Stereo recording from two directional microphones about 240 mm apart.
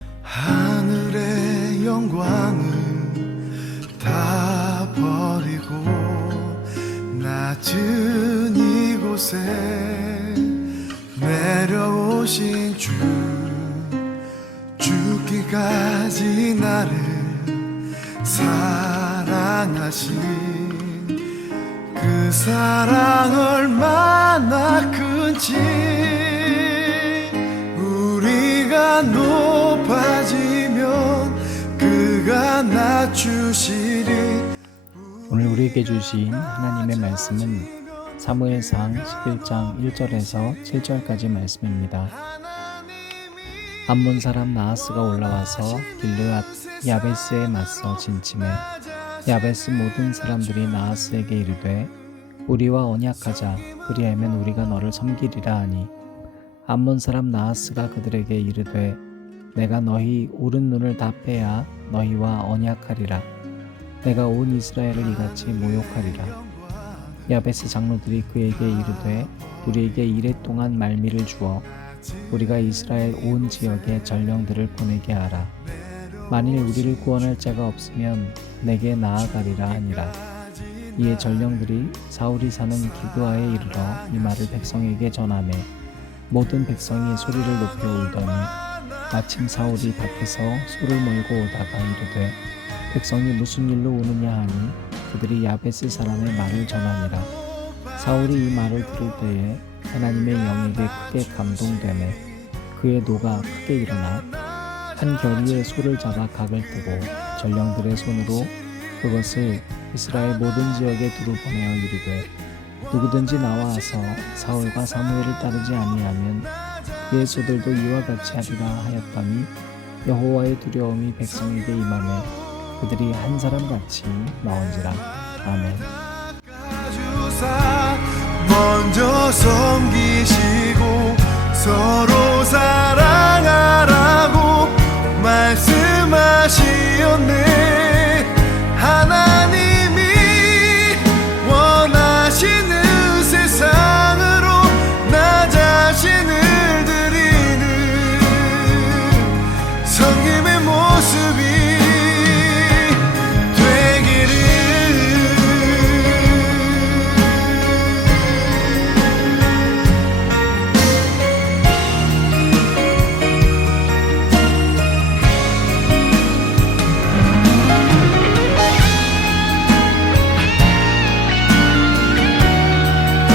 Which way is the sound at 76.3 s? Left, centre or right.
Left.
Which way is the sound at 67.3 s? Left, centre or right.
Left.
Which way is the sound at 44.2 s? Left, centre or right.
Left.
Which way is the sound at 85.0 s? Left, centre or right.
Left.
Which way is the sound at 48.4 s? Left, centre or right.
Centre.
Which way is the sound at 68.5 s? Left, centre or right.
Centre.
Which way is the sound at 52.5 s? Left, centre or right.
Left.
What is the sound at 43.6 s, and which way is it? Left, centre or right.
Music, centre.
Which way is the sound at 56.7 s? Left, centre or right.
Left.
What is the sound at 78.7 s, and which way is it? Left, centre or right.
Speech, left.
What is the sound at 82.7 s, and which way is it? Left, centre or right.
Speech, centre.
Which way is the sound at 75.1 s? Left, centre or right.
Left.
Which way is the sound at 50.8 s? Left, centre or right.
Left.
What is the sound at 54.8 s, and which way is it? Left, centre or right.
Speech, left.